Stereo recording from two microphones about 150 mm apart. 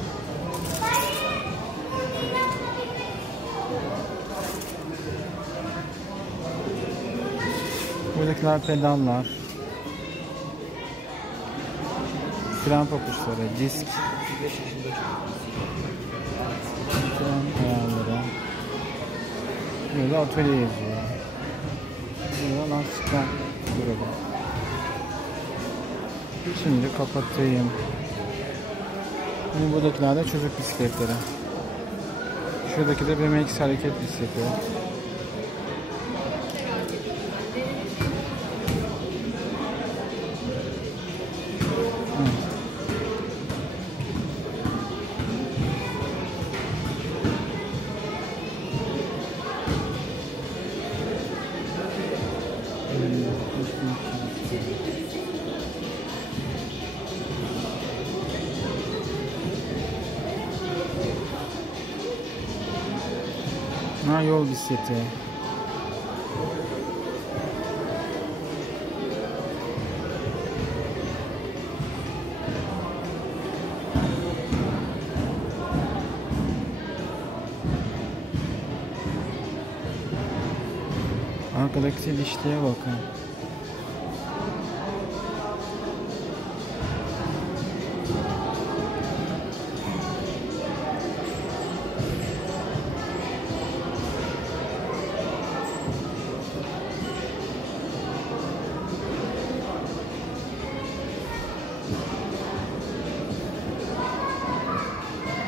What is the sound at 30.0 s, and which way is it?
Speech, 25° right (ahead or behind).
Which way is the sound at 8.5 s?
20° right (ahead or behind).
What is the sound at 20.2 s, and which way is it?
Speech, 20° right (ahead or behind).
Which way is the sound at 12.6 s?
15° right (ahead or behind).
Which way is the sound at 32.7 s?
5° right (ahead or behind).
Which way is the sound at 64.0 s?
25° right (ahead or behind).